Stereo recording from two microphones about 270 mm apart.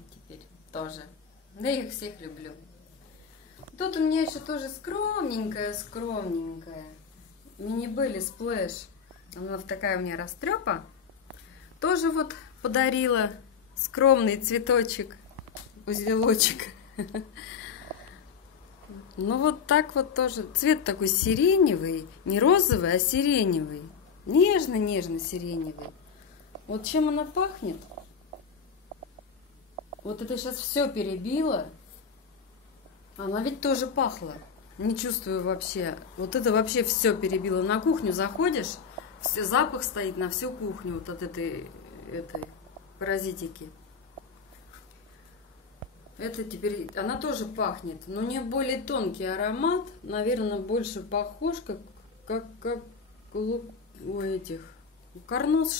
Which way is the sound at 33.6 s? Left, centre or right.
Left.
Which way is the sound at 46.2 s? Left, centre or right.
Left.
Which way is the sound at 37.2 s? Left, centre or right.
Left.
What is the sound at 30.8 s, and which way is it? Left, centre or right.
A woman's voice, left.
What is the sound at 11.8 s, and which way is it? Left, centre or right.
A woman's voice, left.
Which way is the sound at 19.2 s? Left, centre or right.
Left.